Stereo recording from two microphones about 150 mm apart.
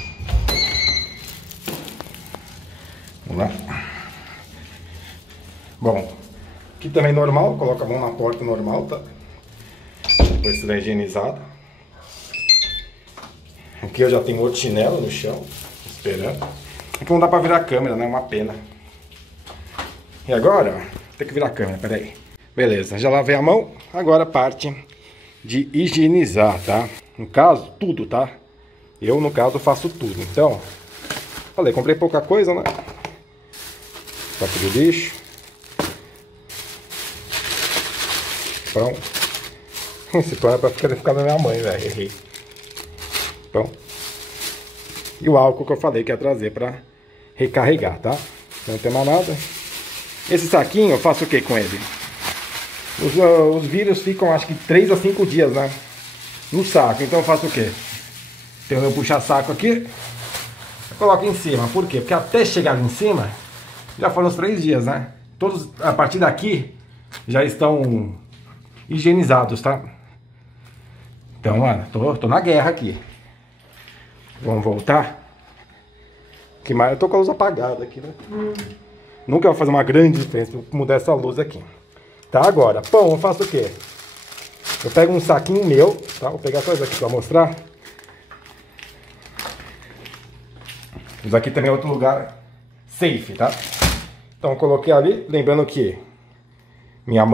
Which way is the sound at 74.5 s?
10° left (ahead or behind).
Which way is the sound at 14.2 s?
40° left (ahead or behind).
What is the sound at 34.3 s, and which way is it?
Speech, 15° left (ahead or behind).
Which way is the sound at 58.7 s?
5° left (ahead or behind).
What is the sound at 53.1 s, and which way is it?
Speech, 10° left (ahead or behind).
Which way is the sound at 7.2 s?
15° left (ahead or behind).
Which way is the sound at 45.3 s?
10° left (ahead or behind).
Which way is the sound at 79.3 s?
10° left (ahead or behind).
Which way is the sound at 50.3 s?
5° left (ahead or behind).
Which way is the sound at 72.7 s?
30° left (ahead or behind).